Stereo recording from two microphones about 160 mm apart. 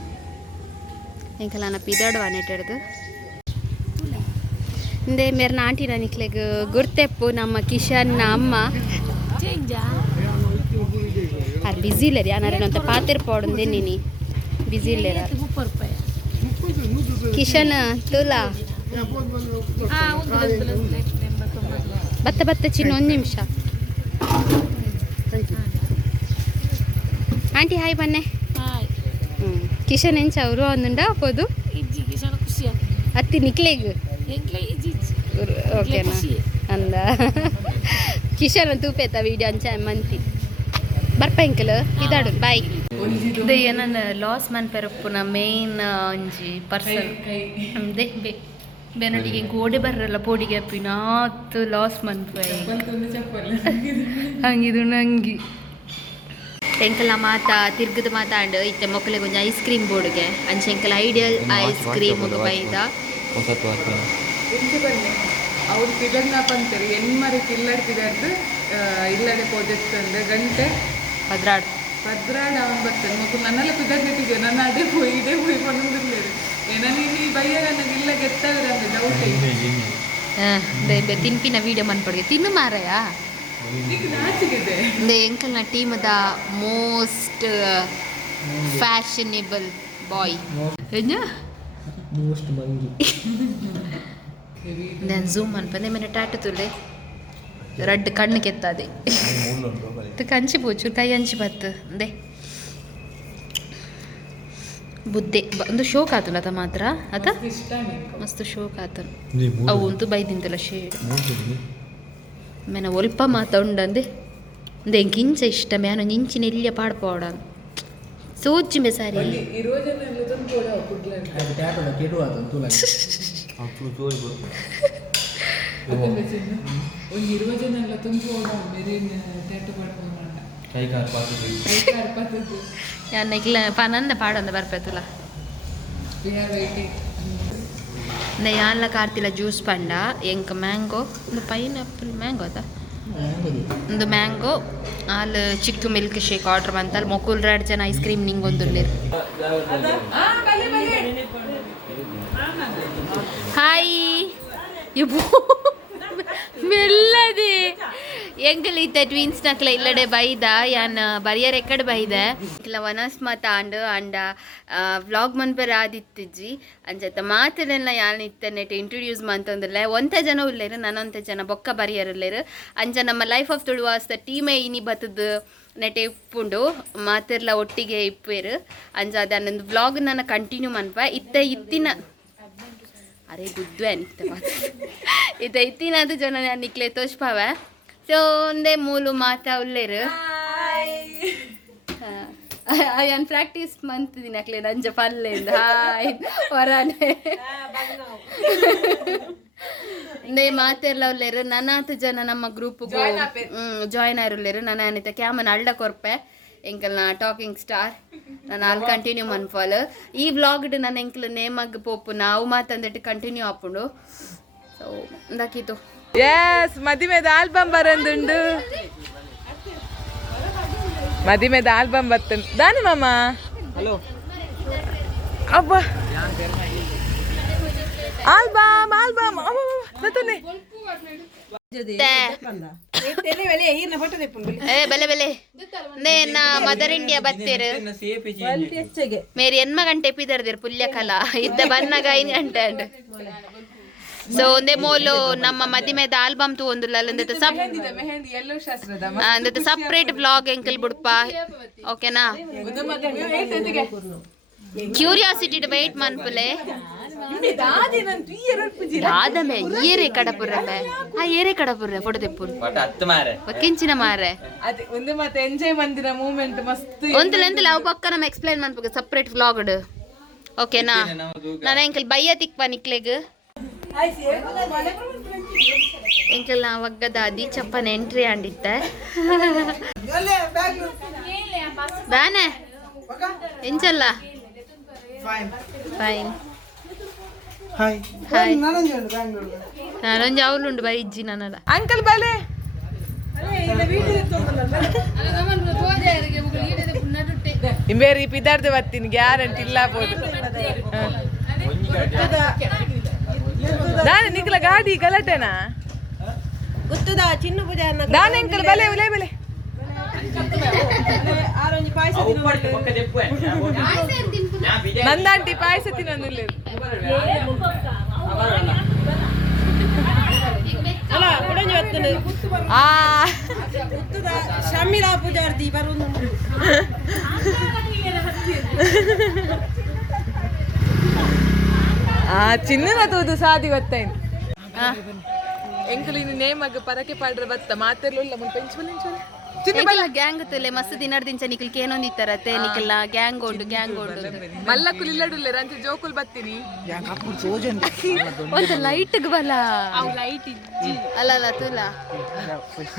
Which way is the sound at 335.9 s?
25° right (ahead or behind).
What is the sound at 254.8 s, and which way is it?
Speech, 10° right (ahead or behind).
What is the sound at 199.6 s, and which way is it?
Chuckle, 30° left (ahead or behind).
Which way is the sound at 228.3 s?
20° right (ahead or behind).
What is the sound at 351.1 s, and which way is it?
Speech, 20° left (ahead or behind).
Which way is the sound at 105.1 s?
Centre (ahead or behind).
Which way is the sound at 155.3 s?
25° right (ahead or behind).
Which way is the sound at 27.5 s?
Centre (ahead or behind).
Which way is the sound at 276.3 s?
10° left (ahead or behind).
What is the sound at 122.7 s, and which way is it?
A woman's voice, 5° right (ahead or behind).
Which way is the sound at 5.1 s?
Centre (ahead or behind).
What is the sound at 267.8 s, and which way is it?
A woman's voice, 15° right (ahead or behind).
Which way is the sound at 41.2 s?
Centre (ahead or behind).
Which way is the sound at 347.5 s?
15° right (ahead or behind).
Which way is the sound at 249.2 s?
10° right (ahead or behind).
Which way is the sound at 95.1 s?
15° right (ahead or behind).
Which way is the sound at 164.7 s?
5° right (ahead or behind).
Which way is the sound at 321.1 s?
50° right (ahead or behind).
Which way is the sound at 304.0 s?
Centre (ahead or behind).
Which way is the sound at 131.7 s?
15° right (ahead or behind).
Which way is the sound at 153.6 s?
10° right (ahead or behind).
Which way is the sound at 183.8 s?
5° right (ahead or behind).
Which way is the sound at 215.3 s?
20° left (ahead or behind).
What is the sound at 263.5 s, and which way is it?
A woman's voice, 15° right (ahead or behind).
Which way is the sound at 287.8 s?
5° left (ahead or behind).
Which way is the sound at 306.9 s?
35° right (ahead or behind).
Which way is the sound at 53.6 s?
15° left (ahead or behind).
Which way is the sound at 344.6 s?
25° right (ahead or behind).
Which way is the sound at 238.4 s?
25° left (ahead or behind).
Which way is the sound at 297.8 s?
Centre (ahead or behind).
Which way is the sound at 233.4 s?
60° right (ahead or behind).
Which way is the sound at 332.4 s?
Centre (ahead or behind).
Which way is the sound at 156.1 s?
10° right (ahead or behind).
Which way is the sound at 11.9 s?
Centre (ahead or behind).